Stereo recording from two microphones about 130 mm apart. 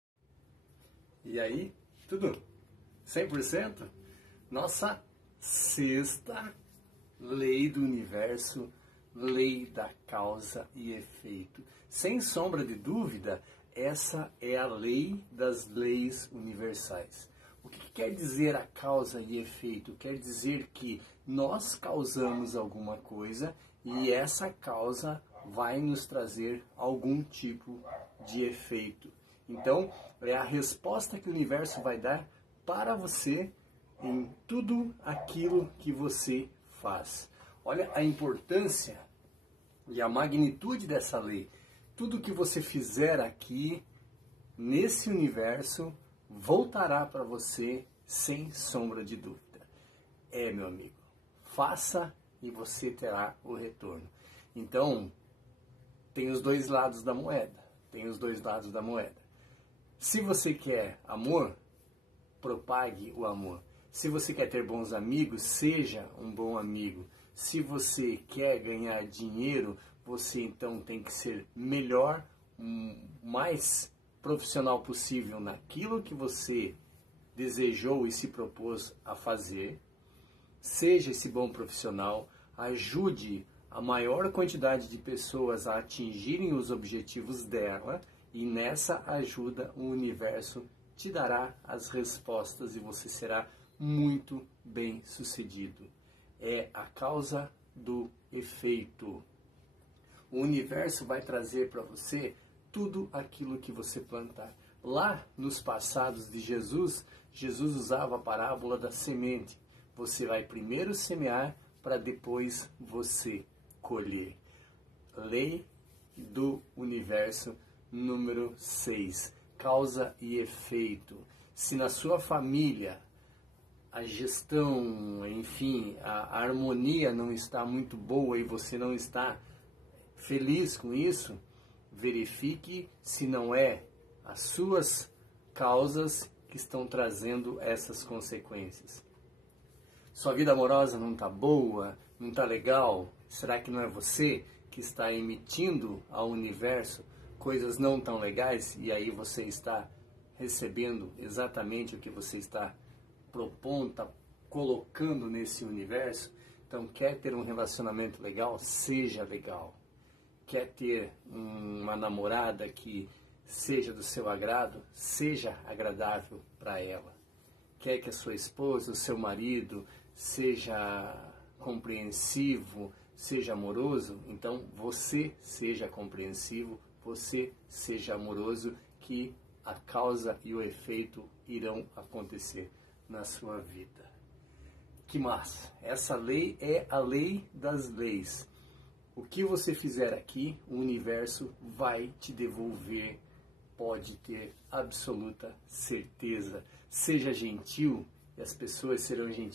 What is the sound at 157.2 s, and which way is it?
Speech, 25° right (ahead or behind).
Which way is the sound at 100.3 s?
20° right (ahead or behind).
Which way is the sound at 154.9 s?
20° right (ahead or behind).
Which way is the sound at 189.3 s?
25° right (ahead or behind).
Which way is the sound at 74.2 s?
25° right (ahead or behind).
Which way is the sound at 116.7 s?
30° right (ahead or behind).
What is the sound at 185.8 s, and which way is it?
Speech, 30° right (ahead or behind).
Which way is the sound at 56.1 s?
25° right (ahead or behind).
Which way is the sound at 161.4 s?
35° right (ahead or behind).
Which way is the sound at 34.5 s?
25° right (ahead or behind).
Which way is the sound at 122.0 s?
25° right (ahead or behind).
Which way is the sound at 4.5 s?
25° right (ahead or behind).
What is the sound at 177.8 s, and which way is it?
Speech, 30° right (ahead or behind).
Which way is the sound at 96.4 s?
25° right (ahead or behind).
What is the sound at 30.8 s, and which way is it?
Speech, 25° right (ahead or behind).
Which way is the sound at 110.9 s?
25° right (ahead or behind).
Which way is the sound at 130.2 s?
20° right (ahead or behind).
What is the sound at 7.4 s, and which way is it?
Speech, 20° right (ahead or behind).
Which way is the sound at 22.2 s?
25° right (ahead or behind).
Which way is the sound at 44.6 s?
25° right (ahead or behind).